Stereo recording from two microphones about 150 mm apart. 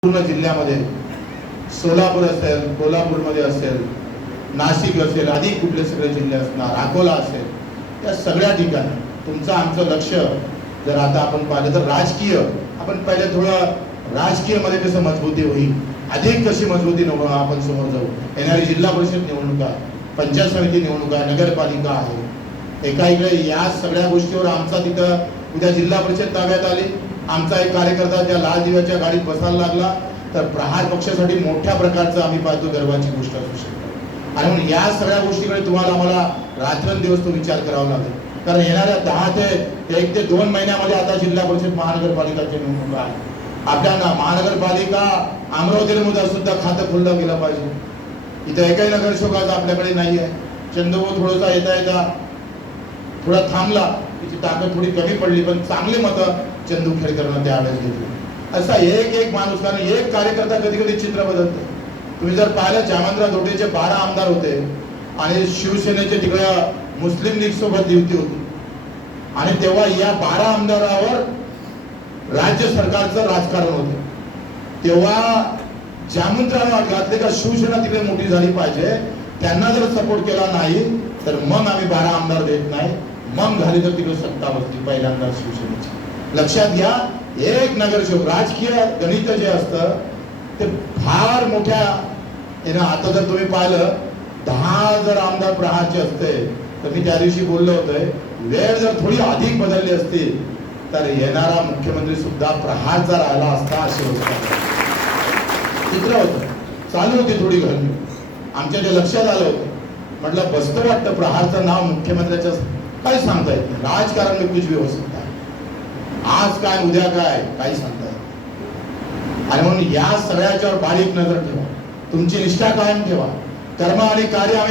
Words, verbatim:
पूर्ण जिल्ह्यामध्ये सोलापूर असेल, कोल्हापूरमध्ये असेल, नाशिक असेल, आदी कुठले सगळे जिल्हे असणार, अकोला असेल, त्या सगळ्या ठिकाणी तुमचं आमचं लक्ष जर आता आपण पाहिलं तर राजकीय, आपण पहिले थोडं राजकीयमध्ये कसं मजबूती होईल, अधिक कशी मजबूती निवडून आपण समोर जाऊ. येणारी जिल्हा परिषद निवडणुका, पंचायत समिती निवडणुका, नगरपालिका आहे, एका इकडे या सगळ्या गोष्टीवर आमचा तिथं उद्या जिल्हा परिषद ताब्यात आली, आमचा एक कार्यकर्ता त्या लाल दिव्याच्या गाडीत बसायला लागला तर प्रहार पक्षासाठी मोठ्या प्रकारचं आम्ही पाहतो गर्वाची गोष्ट असू शकते. आणि म्हणून या सगळ्या गोष्टीकडे तुम्हाला आम्हाला रात्रंदिवस तो विचार करावा लागेल, कारण येणाऱ्या दहा ते एक ते दोन महिन्यामध्ये आता जिल्हा परिषद महानगरपालिकाची निवडणूक आहे. आपल्याला महानगरपालिका अमरावतीमध्ये सुद्धा खातं खुललं गेलं पाहिजे. इथं एकही नगरसेवक आपल्याकडे नाही आहे. चंद्रभाऊ थोडासा येता येता थोडा थांबला, तिची ताकद थोडी कमी पडली, पण चांगले मतं चंदू खेडकरनं त्यावेळेस घेतली. असा एक एक माणूस, कारण एक कार्यकर्ता कधी कधी चित्र बदलतो. तुम्ही जर पाहिलं जामंद्रा धोटेचे बारा आमदार होते आणि शिवसेनेचे तिकडे मुस्लिम लीग सोबत युती होती, आणि तेव्हा या बारा आमदारावर राज्य सरकारचं राजकारण होते. तेव्हा जामंद्राला घातले का शिवसेना तिकडे मोठी झाली पाहिजे, त्यांना जर सपोर्ट केला नाही तर मग आम्ही बारा आमदार देत नाही, मग झाली तर तिकडे सत्ता बसली पहिल्यांदा शिवसेनेची. लक्षात घ्या, एक नगरसेवक, राजकीय गणित जे असतं ते फार मोठ्या ना. आता जर तुम्ही पाहिलं दहा जर आमदार प्रहारचे असते तर मी त्या दिवशी बोललो होतोय, वेळ जर थोडी अधिक बदलली असती तर येणारा मुख्यमंत्री सुद्धा प्रहारचा राहिला असता असे होतं चित्र होतं. चालू होती थोडी घरणी, आमच्या जे लक्षात आलं होतं, म्हटलं बसतं वाटतं प्रहारचं नाव मुख्यमंत्र्याचं काही सांगता येत नाही. राजकारण में कुछ भी हो सकता है, आज काय उद्या काय काही सांगता येत. आणि म्हणून या सगळ्याच्यावर बारीक नजर ठेवा, तुमची निष्ठा कायम ठेवा, कर्म आणि कार्य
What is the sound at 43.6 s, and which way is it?
A man's voice, 20° left (ahead or behind).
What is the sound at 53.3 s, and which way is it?
A man's voice, 20° left (ahead or behind).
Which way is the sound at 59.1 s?
20° left (ahead or behind).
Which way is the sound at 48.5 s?
20° left (ahead or behind).